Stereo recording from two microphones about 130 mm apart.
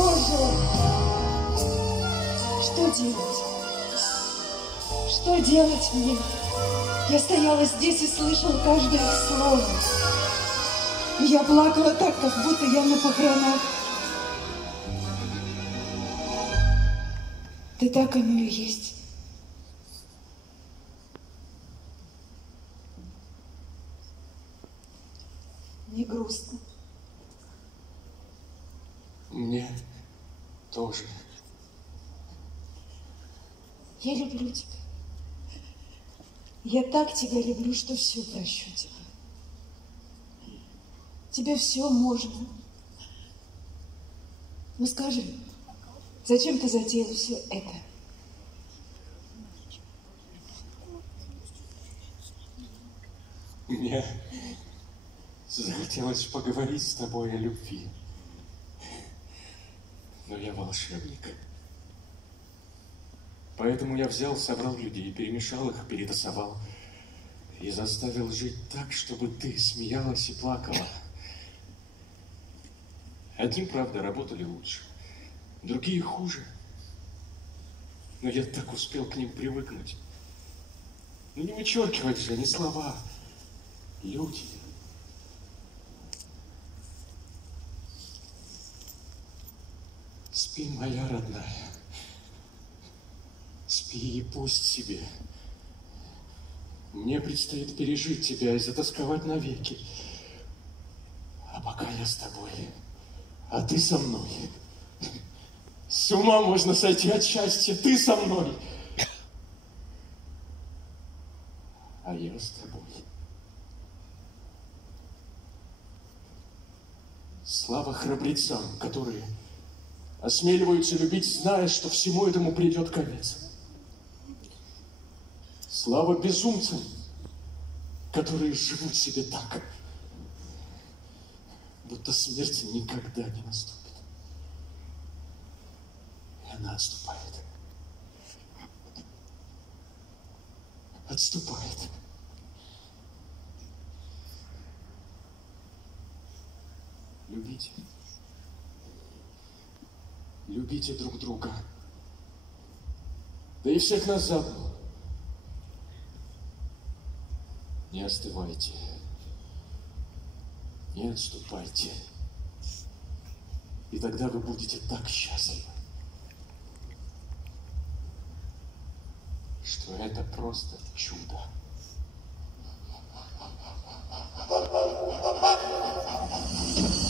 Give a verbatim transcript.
Боже, что делать? Что делать мне? Я стояла здесь и слышала каждое их слово. Я плакала так, как будто я на похоронах. Ты так оно и есть. Не грустно? Мне тоже. Я люблю тебя. Я так тебя люблю, что все прощу тебя. Тебе все можно. Ну скажи, зачем ты затеял все это? Мне захотелось поговорить с тобой о любви. Но я волшебник. Поэтому я взял, собрал людей, перемешал их, перетасовал и заставил жить так, чтобы ты смеялась и плакала. Одни, правда, работали лучше, другие хуже. Но я так успел к ним привыкнуть. Ну не вычеркивать же, не слова, люди. Спи, моя родная. Спи и пусть себе. Мне предстоит пережить тебя и затасковать навеки. А пока я с тобой, а ты со мной. С ума можно сойти от счастья, ты со мной. А я с тобой. Слава храбрецам, которые осмеливаются любить, зная, что всему этому придет конец. Слава безумцам, которые живут себе так, будто смерть никогда не наступит. И она отступает. Отступает. Любите. Любите друг друга. Да и всех нас заодно. Не остывайте. Не отступайте. И тогда вы будете так счастливы, что это просто чудо.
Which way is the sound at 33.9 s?
90° left.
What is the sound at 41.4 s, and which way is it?
Speech, 30° left (ahead or behind).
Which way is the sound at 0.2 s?
30° left (ahead or behind).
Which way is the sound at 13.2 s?
15° left (ahead or behind).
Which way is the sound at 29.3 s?
25° left (ahead or behind).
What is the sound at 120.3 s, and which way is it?
A man's voice, 85° left.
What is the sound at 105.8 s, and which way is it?
A man's voice, 85° left.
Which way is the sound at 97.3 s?
70° left (ahead or behind).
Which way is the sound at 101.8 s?
80° left.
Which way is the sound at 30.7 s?
25° left (ahead or behind).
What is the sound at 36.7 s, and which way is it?
A woman's voice, 30° left (ahead or behind).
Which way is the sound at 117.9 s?
85° left.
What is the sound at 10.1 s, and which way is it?
Music, 30° left (ahead or behind).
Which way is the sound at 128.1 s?
80° left.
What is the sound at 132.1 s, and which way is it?
A man's voice, 85° left.